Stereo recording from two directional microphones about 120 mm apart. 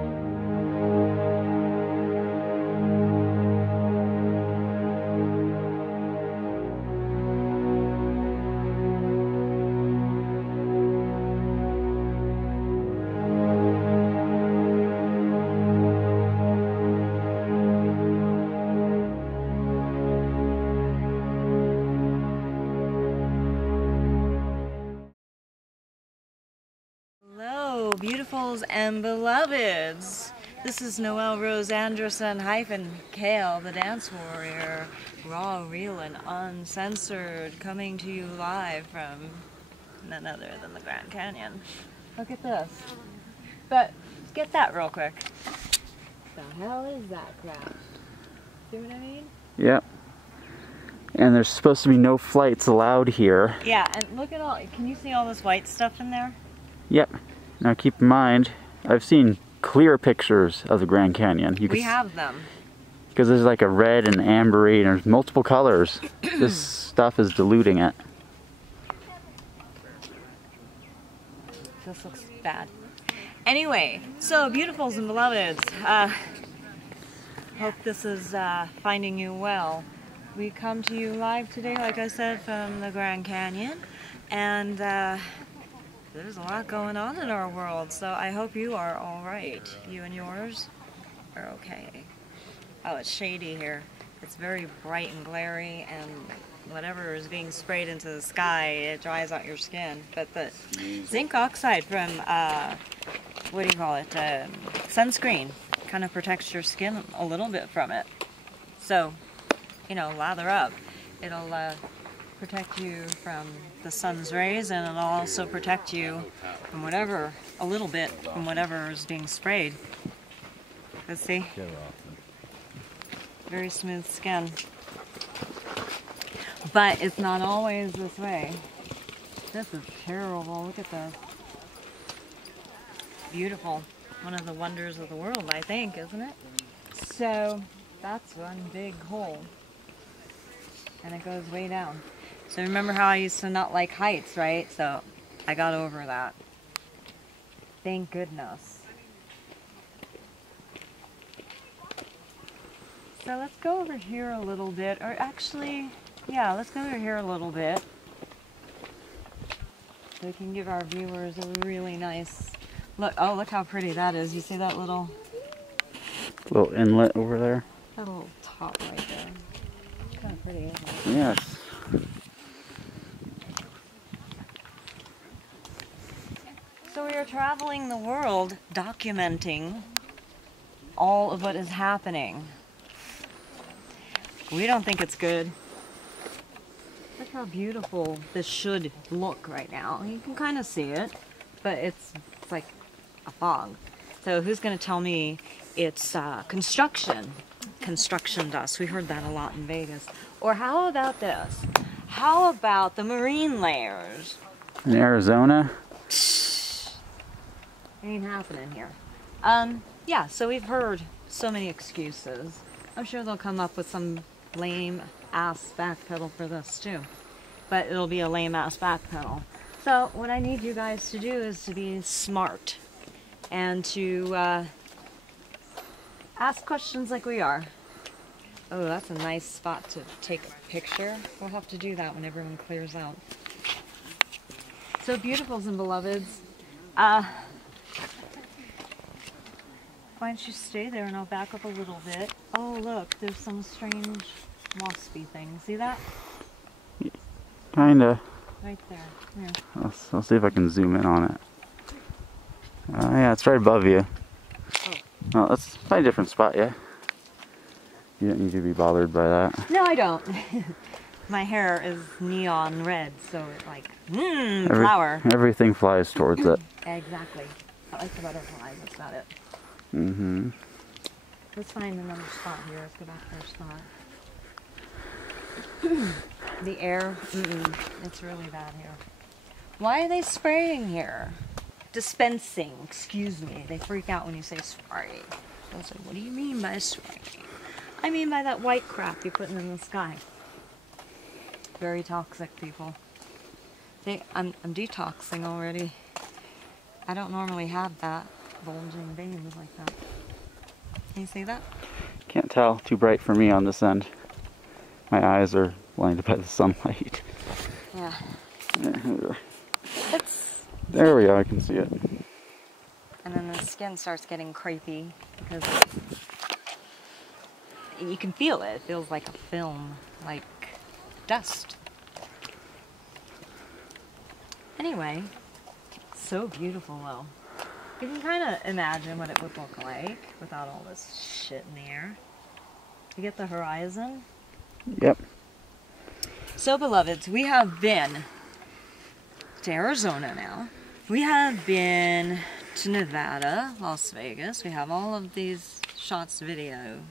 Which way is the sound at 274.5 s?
20° left (ahead or behind).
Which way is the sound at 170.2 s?
50° left (ahead or behind).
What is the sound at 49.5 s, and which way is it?
Speech, 25° right (ahead or behind).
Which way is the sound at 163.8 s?
25° left (ahead or behind).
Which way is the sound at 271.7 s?
5° left (ahead or behind).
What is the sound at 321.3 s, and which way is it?
Speech, 5° right (ahead or behind).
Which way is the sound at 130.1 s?
15° right (ahead or behind).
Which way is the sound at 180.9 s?
5° right (ahead or behind).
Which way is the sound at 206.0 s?
5° left (ahead or behind).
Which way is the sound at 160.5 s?
10° right (ahead or behind).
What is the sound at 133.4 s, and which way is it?
Speech, 10° right (ahead or behind).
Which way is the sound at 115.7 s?
5° right (ahead or behind).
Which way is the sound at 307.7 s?
5° left (ahead or behind).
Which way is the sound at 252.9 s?
10° left (ahead or behind).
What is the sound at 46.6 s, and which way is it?
Speech, 20° right (ahead or behind).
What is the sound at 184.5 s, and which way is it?
Speech, 5° right (ahead or behind).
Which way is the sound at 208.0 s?
5° left (ahead or behind).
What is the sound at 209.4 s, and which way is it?
Speech, 5° left (ahead or behind).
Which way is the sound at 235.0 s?
5° left (ahead or behind).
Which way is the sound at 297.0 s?
5° left (ahead or behind).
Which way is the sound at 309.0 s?
10° left (ahead or behind).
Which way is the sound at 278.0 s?
Centre (ahead or behind).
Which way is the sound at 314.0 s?
10° left (ahead or behind).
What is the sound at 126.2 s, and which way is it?
Speech, 5° right (ahead or behind).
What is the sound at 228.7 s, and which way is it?
Speech, 5° right (ahead or behind).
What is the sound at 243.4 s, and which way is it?
Speech, 5° left (ahead or behind).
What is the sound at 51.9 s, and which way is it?
Speech, 25° right (ahead or behind).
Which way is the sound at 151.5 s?
55° left (ahead or behind).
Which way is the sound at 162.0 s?
Centre (ahead or behind).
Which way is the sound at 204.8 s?
25° right (ahead or behind).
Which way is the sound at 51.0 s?
25° right (ahead or behind).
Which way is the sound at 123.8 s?
5° right (ahead or behind).